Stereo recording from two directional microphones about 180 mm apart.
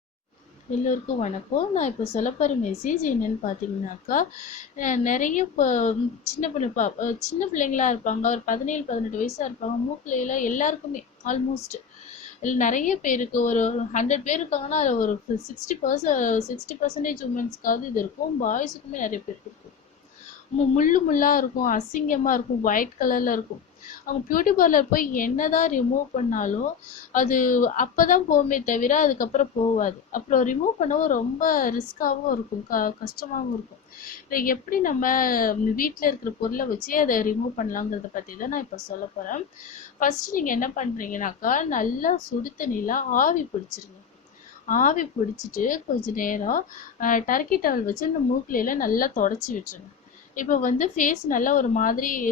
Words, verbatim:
எல்லோருக்கும் வணக்கம். நான் இப்போ சொல்ல போகிற மெசேஜ் என்னென்னு பார்த்தீங்கன்னாக்கா, நிறைய இப்போ சின்ன பிள்ளை பா சின்ன பிள்ளைங்களா இருப்பாங்க, ஒரு பதினேழு பதினெட்டு வயசாக இருப்பாங்க. மூக்கில் எல்லாருக்குமே ஆல்மோஸ்ட் நிறைய பேருக்கு ஒரு ஹண்ட்ரட் பேர் இருக்காங்கன்னா அதில் ஒரு சிக்ஸ்டி பர்சன்ட் சிக்ஸ்டி பர்சன்டேஜ் உமன்ஸ்க்காவது இது இருக்கும். பாய்ஸுக்குமே நிறைய பேருக்கு இருக்கும். முள்ளு முள்ளாக இருக்கும், அசிங்கமாக இருக்கும், ஒயிட் கலரில் இருக்கும். அவங்க பியூட்டி பார்லர் போய் என்ன தான் ரிமூவ் பண்ணாலும் அது அப்போ தான் போகுமே தவிர அதுக்கப்புறம் போகாது. அப்புறம் ரிமூவ் பண்ணவும் ரொம்ப ரிஸ்க்காகவும் இருக்கும், க கஷ்டமாகவும் இருக்கும். இதை எப்படி நம்ம வீட்டில் இருக்கிற பொருளை வச்சு அதை ரிமூவ் பண்ணலாங்கிறத பற்றி தான் நான் இப்போ சொல்ல போகிறேன். ஃபஸ்ட்டு நீங்கள் என்ன பண்ணுறீங்கனாக்கா, நல்லா சுடு தண்ணியில் ஆவி பிடிச்சிருங்க. ஆவி பிடிச்சிட்டு கொஞ்சம் நேரம் டர்க்கி டவல் வச்சு இந்த மூக்கிலையில் நல்லா தொடச்சி விட்டுருங்க. இப்போ வந்து ஃபேஸ் நல்லா ஒரு மாதிரி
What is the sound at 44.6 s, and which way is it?
Speech, 45° left (ahead or behind).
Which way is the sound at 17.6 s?
50° left (ahead or behind).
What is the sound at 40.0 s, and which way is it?
Speech, 50° left (ahead or behind).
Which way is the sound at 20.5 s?
45° left (ahead or behind).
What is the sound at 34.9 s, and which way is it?
Speech, 50° left (ahead or behind).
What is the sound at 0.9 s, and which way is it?
Speech, 40° left (ahead or behind).